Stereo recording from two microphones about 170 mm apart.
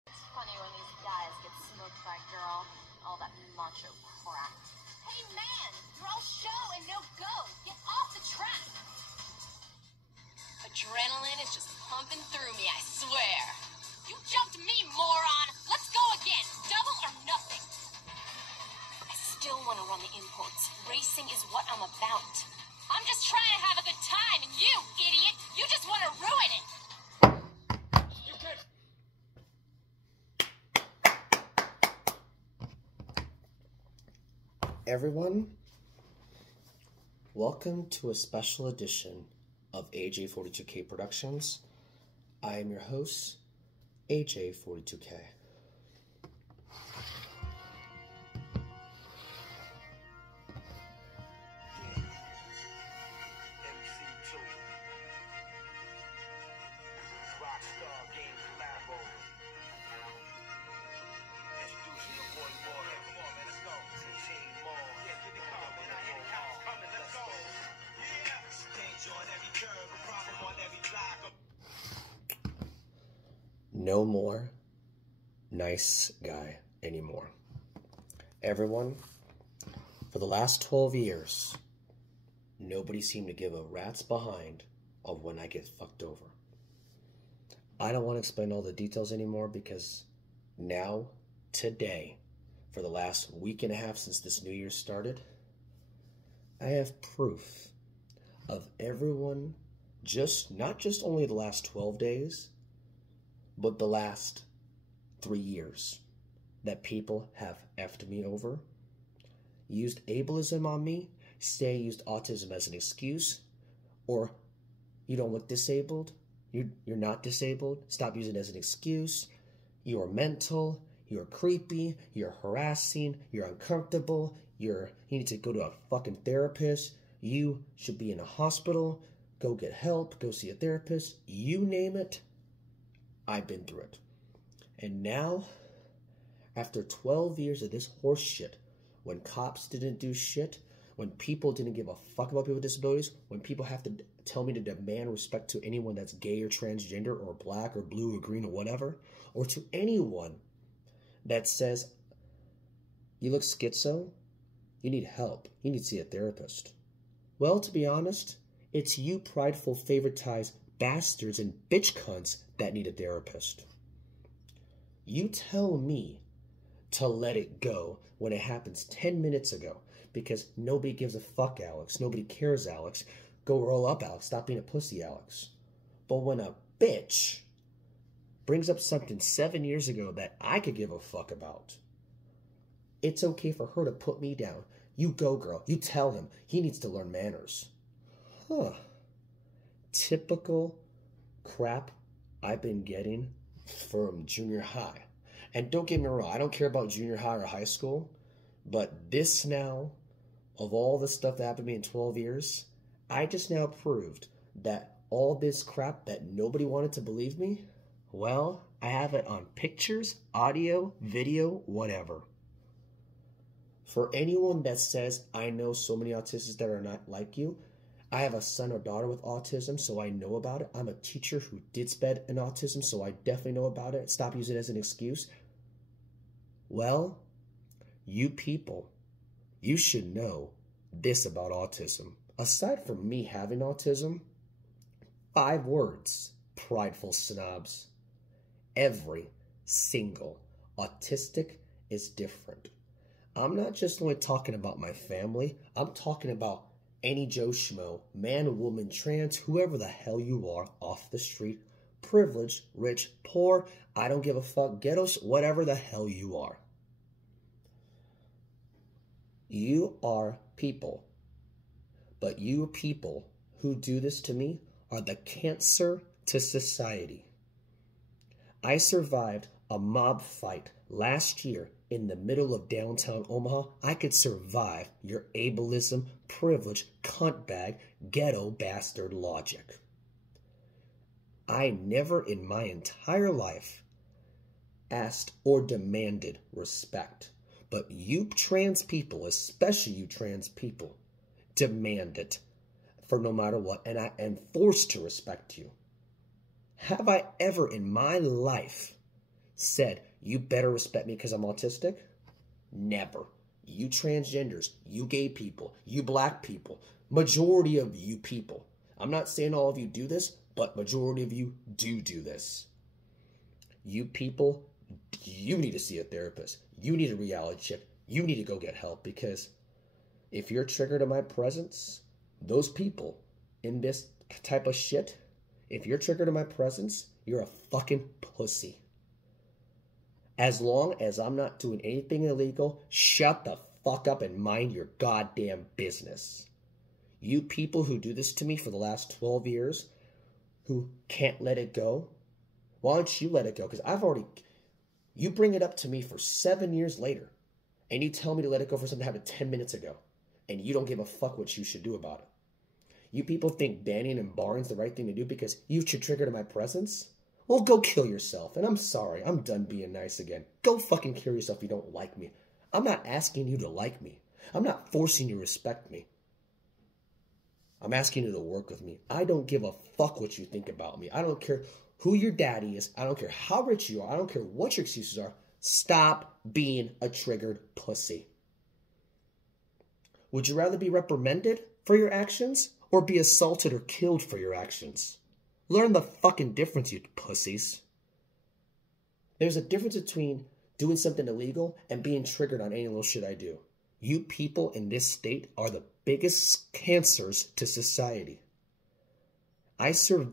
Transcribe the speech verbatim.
It's funny when these guys get smoked by a girl. All that macho crap. Hey man, you're all show and no go. Get off the track. Adrenaline is just pumping through me, I swear. You jumped me, moron. Let's go again. Double or nothing. I still want to run the imports. Racing is what I'm about. I'm just trying to have a good time, and you, idiot, you just want to ruin it. You can. Everyone, welcome to a special edition of A J forty-two K Productions. I am your host, A J forty-two K. No more nice guy anymore. Everyone, for the last twelve years, nobody seemed to give a rat's behind of when I get fucked over. I don't want to explain all the details anymore because now, today, for the last week and a half since this new year started, I have proof of everyone, just not just only the last twelve days, but the last three years that people have effed me over, used ableism on me, say used autism as an excuse, or you don't look disabled, you, you're not disabled, stop using it as an excuse, you're mental, you're creepy, you're harassing, you're uncomfortable, you're, you need to go to a fucking therapist, you should be in a hospital, go get help, go see a therapist, you name it. I've been through it. And now, after twelve years of this horse shit, when cops didn't do shit, when people didn't give a fuck about people with disabilities, when people have to tell me to demand respect to anyone that's gay or transgender or black or blue or green or whatever, or to anyone that says, you look schizo, you need help, you need to see a therapist. Well, to be honest, it's you prideful, favoritized bastards and bitch cunts that need a therapist. You tell me to let it go when it happens ten minutes ago because nobody gives a fuck, Alex. Nobody cares, Alex. Go roll up, Alex. Stop being a pussy, Alex. But when a bitch brings up something seven years ago that I could give a fuck about, it's okay for her to put me down. You go, girl. You tell him. He needs to learn manners. Huh. Typical crap I've been getting from junior high. And don't get me wrong, I don't care about junior high or high school, but this now, of all the stuff that happened to me in twelve years, I just now proved that all this crap that nobody wanted to believe me, well, I have it on pictures, audio, video, whatever. For anyone that says, I know so many autistics that are not like you, I have a son or daughter with autism, so I know about it. I'm a teacher who did sped in autism, so I definitely know about it. Stop using it as an excuse. Well, you people, you should know this about autism. Aside from me having autism, five words, prideful snobs. Every single autistic is different. I'm not just only talking about my family. I'm talking about any Joe Schmo, man, woman, trans, whoever the hell you are off the street, privileged, rich, poor, I don't give a fuck, ghettos, whatever the hell you are. You are people. But you people who do this to me are the cancer to society. I survived a mob fight last year in the middle of downtown Omaha. I could survive your ableism, privilege, cunt bag, ghetto bastard logic. I never in my entire life asked or demanded respect. But you trans people, especially you trans people, demand it for no matter what, and I am forced to respect you. Have I ever in my life said, you better respect me because I'm autistic? Never. You transgenders, you gay people, you black people, majority of you people. I'm not saying all of you do this, but majority of you do do this. You people, you need to see a therapist. You need a reality check. You need to go get help, because if you're triggered in my presence, those people in this type of shit, if you're triggered in my presence, you're a fucking pussy. As long as I'm not doing anything illegal, shut the fuck up and mind your goddamn business. You people who do this to me for the last twelve years, who can't let it go, why don't you let it go? Because I've already... You bring it up to me for seven years later, and you tell me to let it go for something that happened ten minutes ago, and you don't give a fuck what you should do about it. You people think banning and barring is the right thing to do because you should trigger to my presence? Well, go kill yourself, and I'm sorry, I'm done being nice again. Go fucking kill yourself if you don't like me. I'm not asking you to like me. I'm not forcing you to respect me. I'm asking you to work with me. I don't give a fuck what you think about me. I don't care who your daddy is. I don't care how rich you are. I don't care what your excuses are. Stop being a triggered pussy. Would you rather be reprimanded for your actions or be assaulted or killed for your actions? Learn the fucking difference, you pussies. There's a difference between doing something illegal and being triggered on any little shit I do. You people in this state are the biggest cancers to society. I serve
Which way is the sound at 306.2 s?
10° left (ahead or behind).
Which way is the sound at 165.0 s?
10° left (ahead or behind).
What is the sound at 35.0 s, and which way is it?
Speech, 15° left (ahead or behind).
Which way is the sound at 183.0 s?
10° left (ahead or behind).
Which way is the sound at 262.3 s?
10° left (ahead or behind).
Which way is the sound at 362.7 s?
10° left (ahead or behind).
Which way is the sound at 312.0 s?
55° left (ahead or behind).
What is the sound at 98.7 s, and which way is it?
Speech, 15° left (ahead or behind).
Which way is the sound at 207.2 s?
10° left (ahead or behind).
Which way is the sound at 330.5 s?
10° left (ahead or behind).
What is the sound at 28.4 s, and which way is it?
Music, 20° right (ahead or behind).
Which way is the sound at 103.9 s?
10° left (ahead or behind).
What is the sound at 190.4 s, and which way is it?
Speech, 15° left (ahead or behind).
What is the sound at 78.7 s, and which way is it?
Speech, 10° right (ahead or behind).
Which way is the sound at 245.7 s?
10° left (ahead or behind).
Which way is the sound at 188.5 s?
15° left (ahead or behind).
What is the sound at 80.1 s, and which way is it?
Speech, 15° left (ahead or behind).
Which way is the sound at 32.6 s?
25° right (ahead or behind).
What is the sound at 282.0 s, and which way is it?
Speech, 15° left (ahead or behind).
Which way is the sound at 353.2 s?
10° left (ahead or behind).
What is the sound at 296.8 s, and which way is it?
Speech, 10° left (ahead or behind).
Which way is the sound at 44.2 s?
10° left (ahead or behind).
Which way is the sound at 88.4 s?
15° left (ahead or behind).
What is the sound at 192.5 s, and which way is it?
Speech, 10° left (ahead or behind).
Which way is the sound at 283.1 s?
15° left (ahead or behind).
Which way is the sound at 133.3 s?
10° left (ahead or behind).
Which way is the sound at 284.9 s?
15° left (ahead or behind).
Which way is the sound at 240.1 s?
15° left (ahead or behind).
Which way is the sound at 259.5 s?
10° left (ahead or behind).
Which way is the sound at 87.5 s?
15° left (ahead or behind).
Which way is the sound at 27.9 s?
20° right (ahead or behind).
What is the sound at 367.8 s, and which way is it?
Speech, 15° left (ahead or behind).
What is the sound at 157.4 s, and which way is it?
Speech, 10° left (ahead or behind).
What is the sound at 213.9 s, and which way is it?
Speech, 10° left (ahead or behind).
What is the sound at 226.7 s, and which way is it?
Speech, 15° left (ahead or behind).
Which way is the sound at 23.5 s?
5° left (ahead or behind).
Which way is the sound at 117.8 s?
10° left (ahead or behind).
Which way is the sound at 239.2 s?
15° left (ahead or behind).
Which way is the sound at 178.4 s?
10° left (ahead or behind).